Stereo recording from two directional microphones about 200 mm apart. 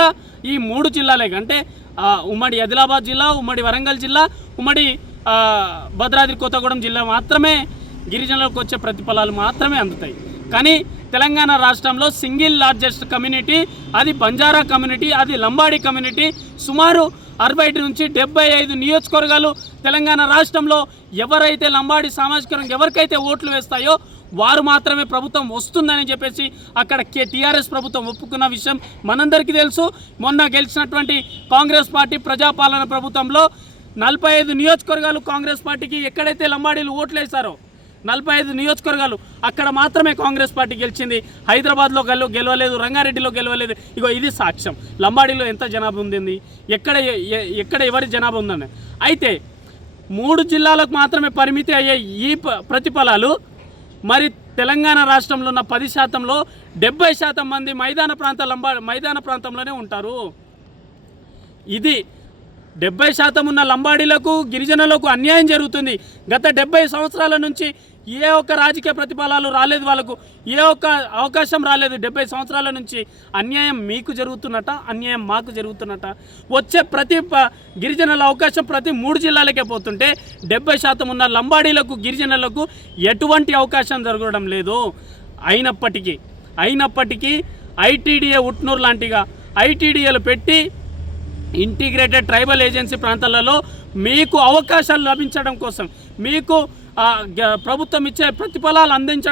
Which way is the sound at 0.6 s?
20° right (ahead or behind).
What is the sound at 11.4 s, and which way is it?
Speech, 20° right (ahead or behind).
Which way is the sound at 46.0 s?
10° right (ahead or behind).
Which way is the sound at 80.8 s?
25° right (ahead or behind).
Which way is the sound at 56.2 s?
20° right (ahead or behind).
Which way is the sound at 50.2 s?
20° right (ahead or behind).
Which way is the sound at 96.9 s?
20° right (ahead or behind).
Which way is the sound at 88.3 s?
25° right (ahead or behind).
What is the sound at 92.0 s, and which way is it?
A man's voice, 20° right (ahead or behind).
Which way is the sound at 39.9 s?
25° right (ahead or behind).